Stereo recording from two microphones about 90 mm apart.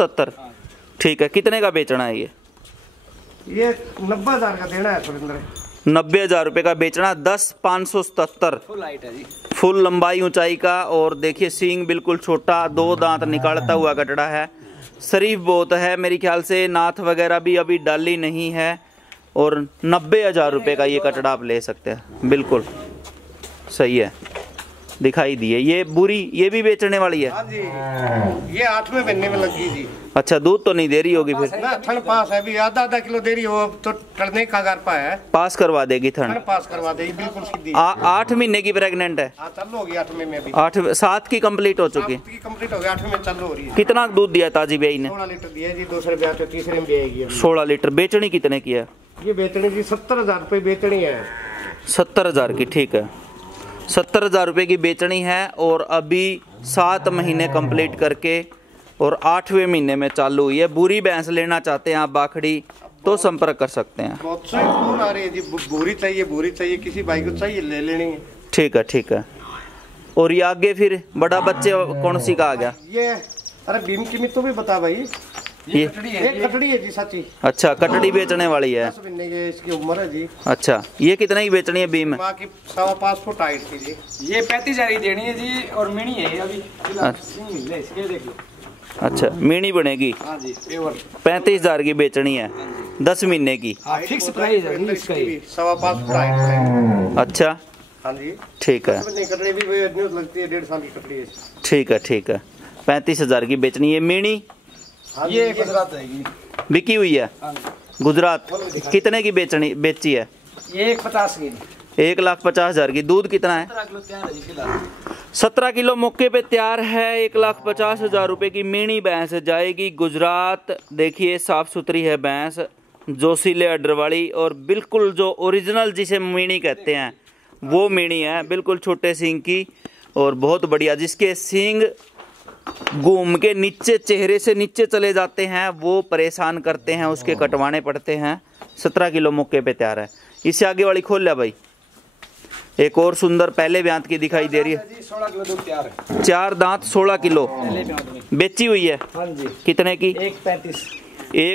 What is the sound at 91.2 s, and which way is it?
Speech, 5° right (ahead or behind).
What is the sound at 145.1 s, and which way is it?
Speech, 15° right (ahead or behind).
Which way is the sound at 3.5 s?
35° left (ahead or behind).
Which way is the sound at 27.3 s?
25° right (ahead or behind).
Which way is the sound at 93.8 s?
20° left (ahead or behind).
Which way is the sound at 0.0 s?
Centre (ahead or behind).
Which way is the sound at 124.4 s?
20° right (ahead or behind).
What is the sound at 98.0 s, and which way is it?
Speech, 25° right (ahead or behind).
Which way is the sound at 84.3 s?
5° right (ahead or behind).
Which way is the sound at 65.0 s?
15° right (ahead or behind).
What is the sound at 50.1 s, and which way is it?
Speech, 40° left (ahead or behind).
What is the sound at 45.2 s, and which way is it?
Speech, 30° left (ahead or behind).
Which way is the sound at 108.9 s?
Centre (ahead or behind).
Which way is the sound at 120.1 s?
5° right (ahead or behind).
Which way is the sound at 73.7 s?
45° right (ahead or behind).